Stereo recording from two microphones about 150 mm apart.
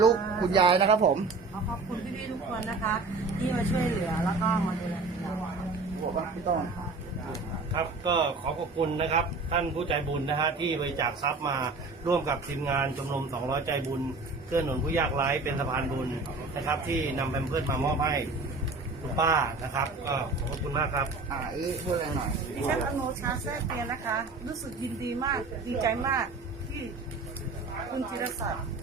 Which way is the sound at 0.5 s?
35° right (ahead or behind).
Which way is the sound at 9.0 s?
40° right (ahead or behind).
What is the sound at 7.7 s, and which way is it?
A man's voice, 30° right (ahead or behind).